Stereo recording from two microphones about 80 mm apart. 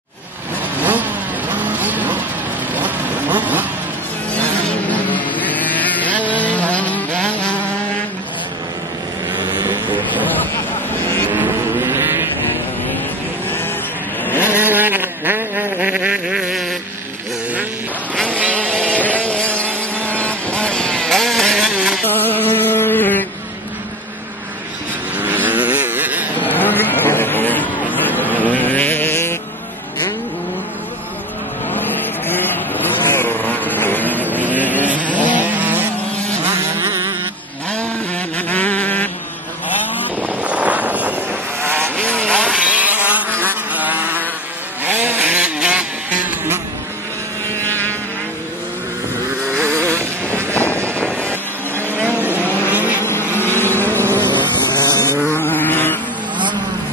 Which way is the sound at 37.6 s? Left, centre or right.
Centre.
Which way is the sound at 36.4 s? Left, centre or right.
Right.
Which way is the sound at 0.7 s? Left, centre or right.
Right.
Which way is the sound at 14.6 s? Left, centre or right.
Right.